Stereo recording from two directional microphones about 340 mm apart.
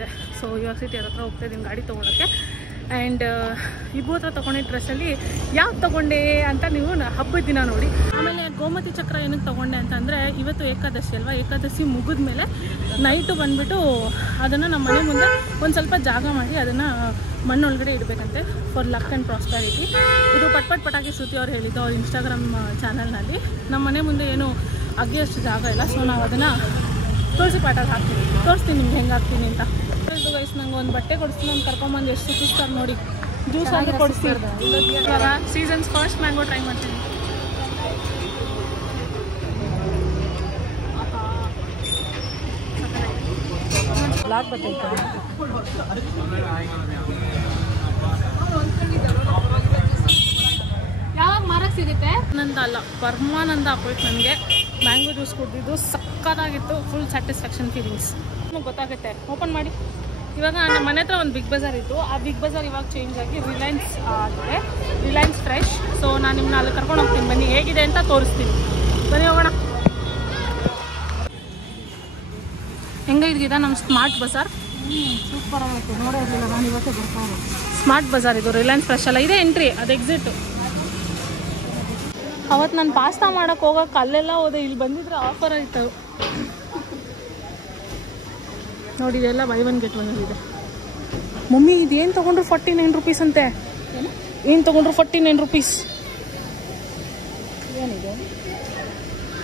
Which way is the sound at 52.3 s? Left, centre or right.
Centre.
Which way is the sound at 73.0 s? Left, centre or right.
Centre.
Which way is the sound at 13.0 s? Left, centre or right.
Centre.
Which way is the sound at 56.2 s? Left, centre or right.
Centre.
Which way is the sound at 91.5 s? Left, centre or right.
Centre.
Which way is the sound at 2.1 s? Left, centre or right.
Centre.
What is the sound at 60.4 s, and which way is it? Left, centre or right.
Speech, centre.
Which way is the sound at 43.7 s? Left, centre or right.
Centre.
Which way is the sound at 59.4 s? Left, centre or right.
Centre.